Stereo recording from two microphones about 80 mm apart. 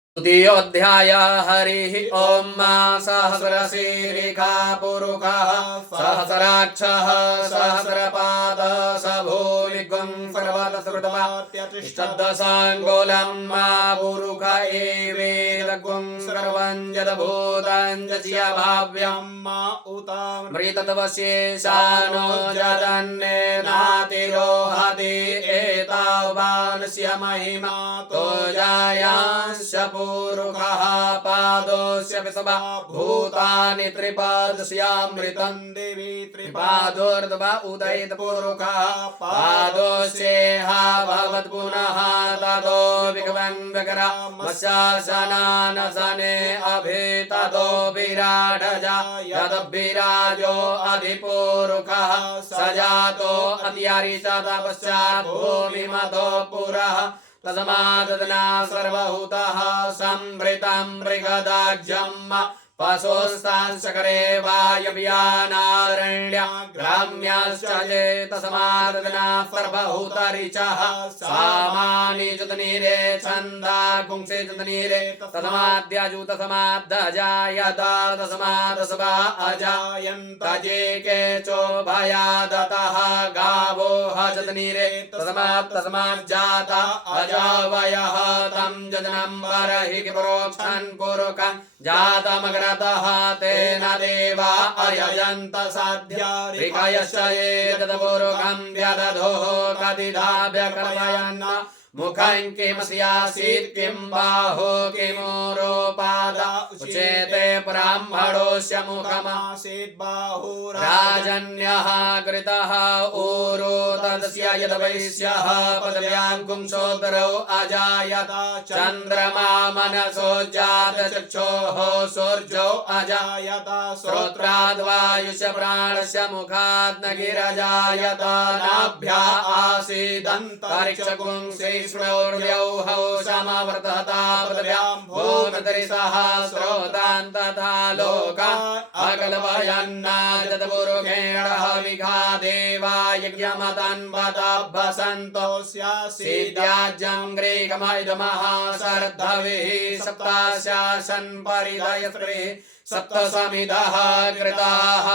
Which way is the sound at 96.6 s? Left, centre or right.
Left.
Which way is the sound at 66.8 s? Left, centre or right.
Left.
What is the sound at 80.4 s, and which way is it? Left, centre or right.
Mantra, left.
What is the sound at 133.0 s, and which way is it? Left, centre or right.
Mantra, left.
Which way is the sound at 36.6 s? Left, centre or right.
Left.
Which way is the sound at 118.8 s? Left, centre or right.
Left.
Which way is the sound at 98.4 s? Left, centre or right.
Left.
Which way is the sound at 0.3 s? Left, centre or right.
Left.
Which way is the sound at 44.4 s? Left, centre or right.
Left.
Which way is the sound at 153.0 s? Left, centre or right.
Left.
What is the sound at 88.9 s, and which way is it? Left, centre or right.
Mantra, left.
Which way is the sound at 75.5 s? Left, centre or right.
Left.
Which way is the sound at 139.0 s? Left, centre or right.
Left.